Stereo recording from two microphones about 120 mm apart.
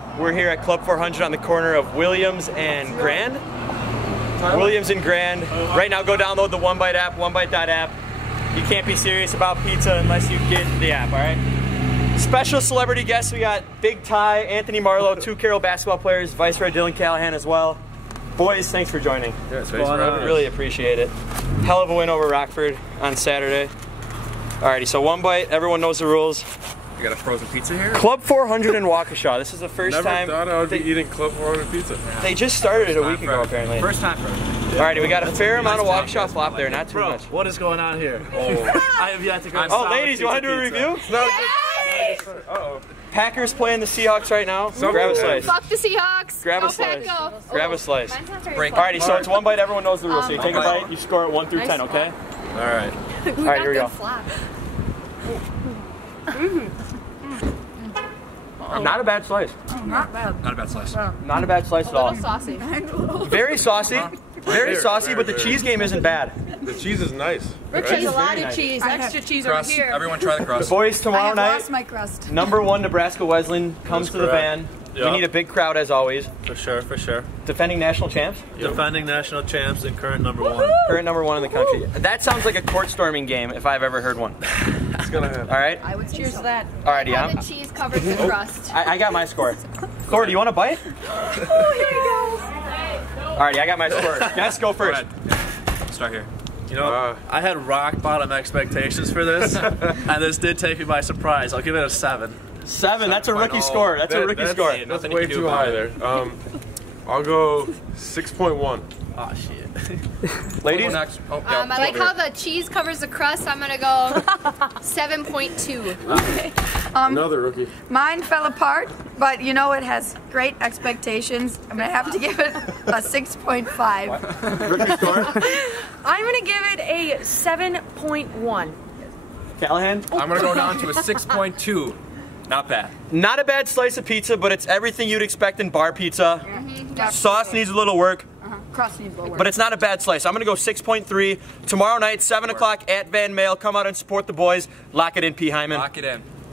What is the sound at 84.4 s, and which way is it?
Speech, 10° right (ahead or behind).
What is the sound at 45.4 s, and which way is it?
A woman's voice, 20° right (ahead or behind).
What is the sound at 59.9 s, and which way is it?
A woman's voice, 20° right (ahead or behind).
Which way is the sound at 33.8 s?
15° right (ahead or behind).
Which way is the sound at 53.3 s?
20° right (ahead or behind).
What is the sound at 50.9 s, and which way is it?
Speech, 30° left (ahead or behind).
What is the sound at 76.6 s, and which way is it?
Speech, 15° right (ahead or behind).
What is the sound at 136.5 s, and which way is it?
Vehicle, 35° right (ahead or behind).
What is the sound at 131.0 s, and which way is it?
Speech, 15° right (ahead or behind).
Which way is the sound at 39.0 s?
20° right (ahead or behind).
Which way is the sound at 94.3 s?
Centre (ahead or behind).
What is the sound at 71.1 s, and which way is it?
A woman's voice, 25° right (ahead or behind).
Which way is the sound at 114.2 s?
20° right (ahead or behind).